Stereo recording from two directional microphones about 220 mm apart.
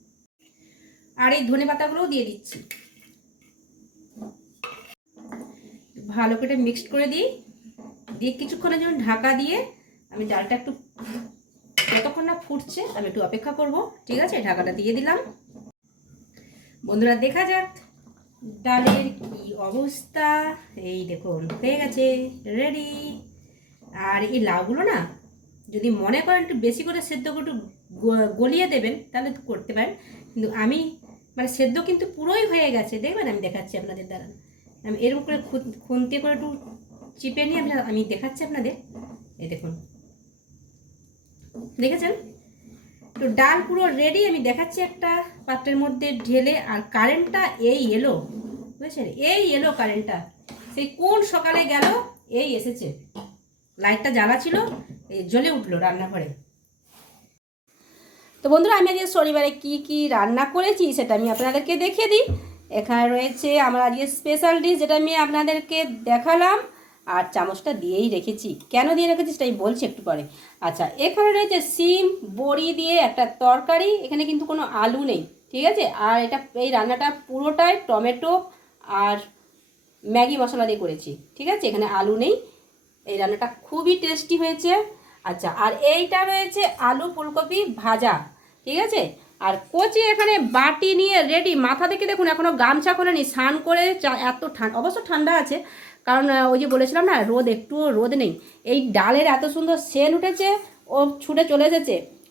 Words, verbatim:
আর এই ধনে পাতাগুলোও দিয়ে দিচ্ছি। ভালো করে মিক্সড করে দিই, দিয়ে কিছুক্ষণের জন্য ঢাকা দিয়ে আমি ডালটা একটু যতক্ষণ না ফুটছে আমি একটু অপেক্ষা করব। ঠিক আছে, ঢাকাটা দিয়ে দিলাম। বন্ধুরা দেখা যাক ডালের কি অবস্থা। এই দেখুন হয়ে গেছে, রেডি। আর এই লাউগুলো না যদি মনে করেন একটু বেশি করে সেদ্ধ করে একটু গলিয়ে দেবেন তাহলে করতে পারেন, কিন্তু আমি মানে সেদ্ধ কিন্তু পুরোই হয়ে গেছে। দেখবেন আমি দেখাচ্ছি আপনাদের দ্বারা, আমি এরকম করে খুন্তি করে একটু চিপে নিয়ে আমি আমি দেখাচ্ছি আপনাদের। এই দেখুন দেখেছেন তো ডাল পুরো রেডি। আমি দেখাচ্ছি একটা পাত্রের মধ্যে ঢেলে। আর কারেন্টটা এই এলো, বুঝেছেন, এই এলো কারেন্টটা, সেই কোন সকালে গেল এই এসেছে। লাইটটা জ্বালা ছিল, এই জ্বলে উঠলো রান্নাঘরে। তো বন্ধুরা আমি আজকে শনিবারে কি কি রান্না করেছি সেটা আমি আপনাদেরকে দেখিয়ে দিই। এখানে রয়েছে আমার আজকে স্পেশাল ডিশ, যেটা আমি আপনাদেরকে দেখালাম। আর চামচটা দিয়েই রেখেছি, কেন দিয়ে রেখেছি সেটাই বলছি একটু পরে। আচ্ছা, এখানে রয়েছে সিম বড়ি দিয়ে একটা তরকারি, এখানে কিন্তু কোনো আলু নেই। ঠিক আছে, আর এটা এই রান্নাটা পুরোটাই টমেটো আর ম্যাগি মশলা দিয়ে করেছি। ঠিক আছে, এখানে আলু নেই। এই রান্নাটা খুবই টেস্টি হয়েছে। আচ্ছা, আর এইটা রয়েছে আলু ফুলকপি ভাজা। ঠিক আছে, আর কচি এখানে বাটি নিয়ে রেডি। মাথা থেকে দেখুন এখনও গামছা খোলেনি, স্নান করে এত ঠান্ডা, অবশ্য ঠান্ডা আছে কারণ ওই যে বলেছিলাম না রোদ, একটুও রোদ নেই। এই ডালের এত সুন্দর সেন্ট উঠেছে, ও ছুটে চলে এসেছে।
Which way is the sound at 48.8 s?
40° left (ahead or behind).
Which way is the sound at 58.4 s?
Centre (ahead or behind).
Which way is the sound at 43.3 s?
40° left (ahead or behind).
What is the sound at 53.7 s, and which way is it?
A woman's voice, 40° left (ahead or behind).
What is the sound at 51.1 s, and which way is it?
A woman's voice, 40° left (ahead or behind).